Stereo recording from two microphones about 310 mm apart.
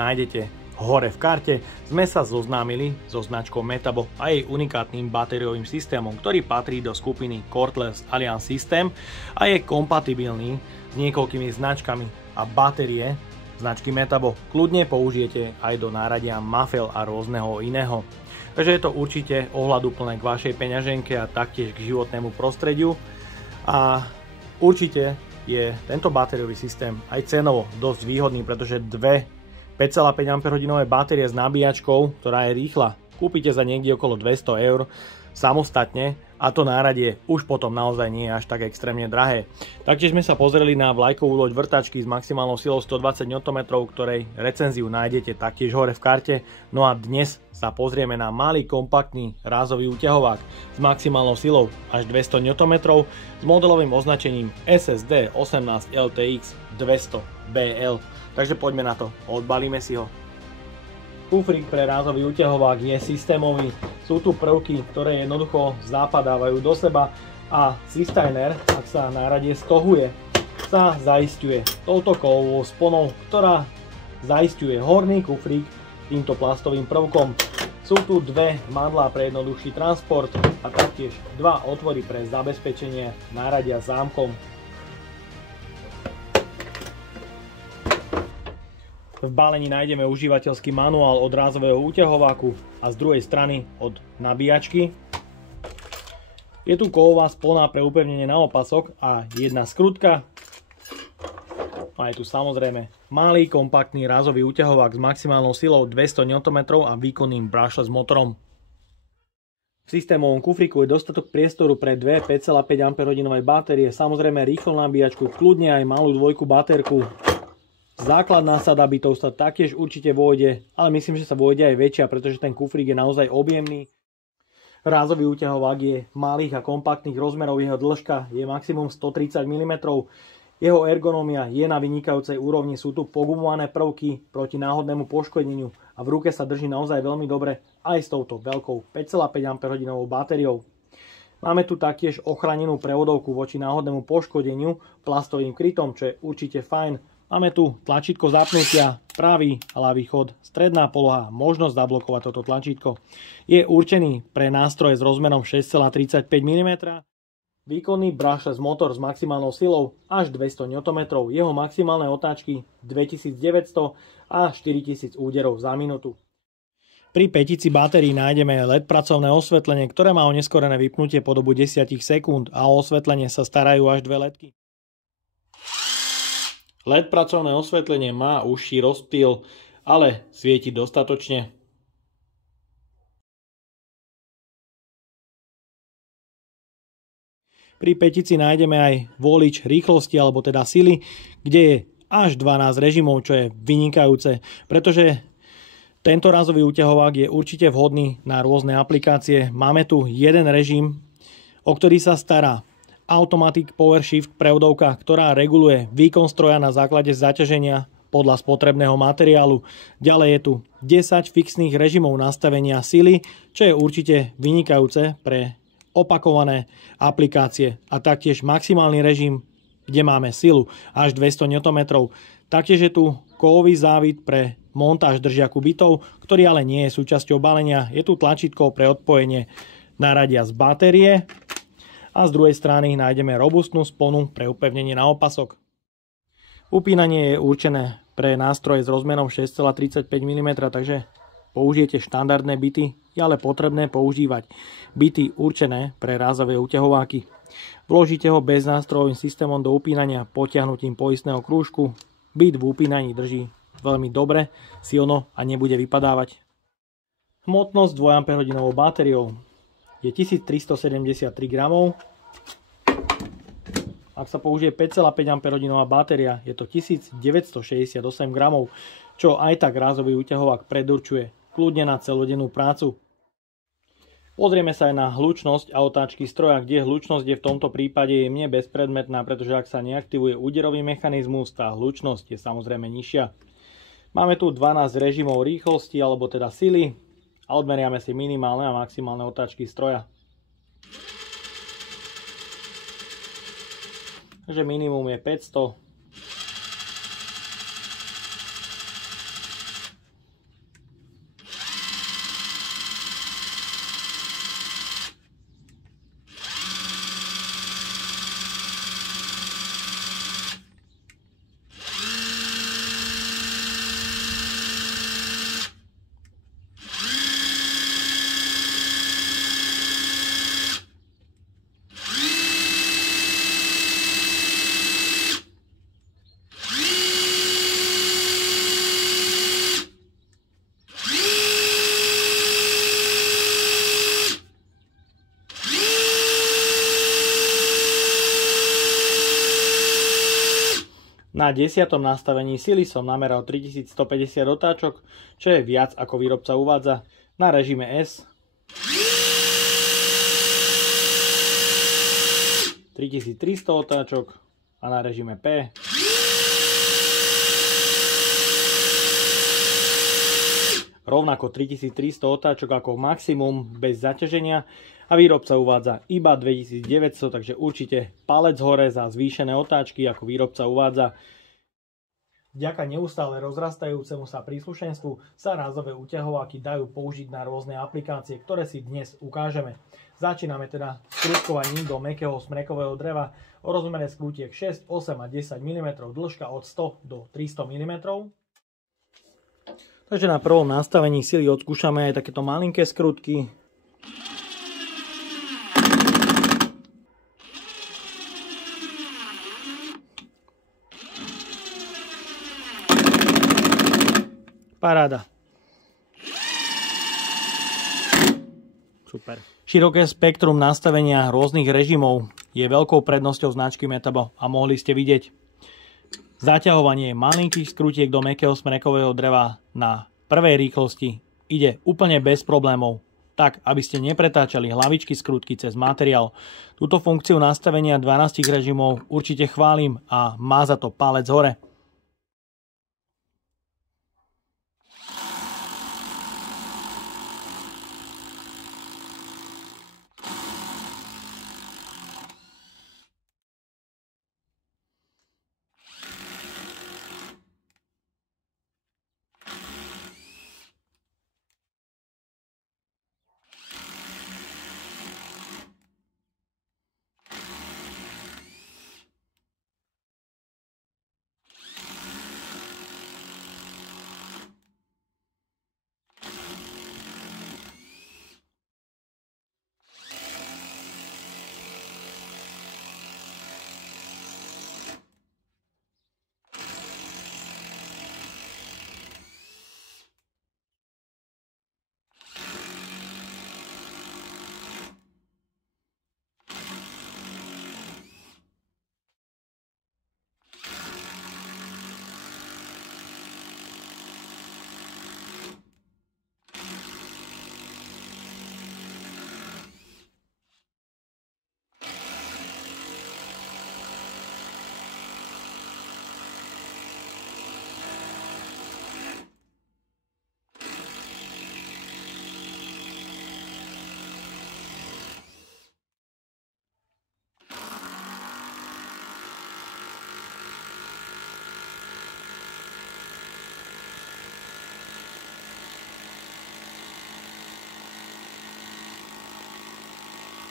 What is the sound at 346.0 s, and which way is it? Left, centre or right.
Speech, left.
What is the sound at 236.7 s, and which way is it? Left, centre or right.
Speech, centre.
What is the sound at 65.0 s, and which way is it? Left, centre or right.
Speech, centre.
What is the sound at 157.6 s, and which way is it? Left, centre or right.
Speech, centre.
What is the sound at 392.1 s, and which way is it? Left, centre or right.
Speech, centre.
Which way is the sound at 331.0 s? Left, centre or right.
Centre.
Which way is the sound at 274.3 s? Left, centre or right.
Left.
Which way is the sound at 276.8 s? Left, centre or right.
Left.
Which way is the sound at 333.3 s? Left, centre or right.
Centre.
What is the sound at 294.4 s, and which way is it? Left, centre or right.
Speech, centre.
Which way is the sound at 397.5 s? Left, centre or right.
Centre.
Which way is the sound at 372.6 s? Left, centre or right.
Centre.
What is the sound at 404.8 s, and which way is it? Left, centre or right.
Speech, centre.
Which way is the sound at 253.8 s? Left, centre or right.
Centre.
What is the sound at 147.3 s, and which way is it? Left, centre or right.
Speech, left.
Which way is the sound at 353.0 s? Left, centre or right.
Centre.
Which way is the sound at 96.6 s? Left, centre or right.
Left.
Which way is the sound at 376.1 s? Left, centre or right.
Centre.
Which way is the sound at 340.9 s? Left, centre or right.
Centre.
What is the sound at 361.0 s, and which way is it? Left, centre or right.
Speech, centre.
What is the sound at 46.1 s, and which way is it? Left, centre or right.
Speech, centre.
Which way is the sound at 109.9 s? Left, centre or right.
Left.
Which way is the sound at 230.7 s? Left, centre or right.
Left.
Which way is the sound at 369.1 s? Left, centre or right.
Left.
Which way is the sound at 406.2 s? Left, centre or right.
Centre.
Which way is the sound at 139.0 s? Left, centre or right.
Centre.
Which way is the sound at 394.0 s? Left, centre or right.
Centre.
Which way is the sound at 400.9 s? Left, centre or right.
Centre.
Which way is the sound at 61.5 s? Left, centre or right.
Centre.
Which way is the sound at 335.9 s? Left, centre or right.
Centre.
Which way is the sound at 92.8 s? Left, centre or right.
Left.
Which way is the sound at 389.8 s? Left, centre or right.
Centre.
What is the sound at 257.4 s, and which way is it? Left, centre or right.
Speech, left.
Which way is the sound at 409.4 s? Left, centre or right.
Centre.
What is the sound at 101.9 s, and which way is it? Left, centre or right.
Speech, left.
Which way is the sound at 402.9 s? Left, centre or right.
Centre.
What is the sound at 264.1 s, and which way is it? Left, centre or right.
Speech, left.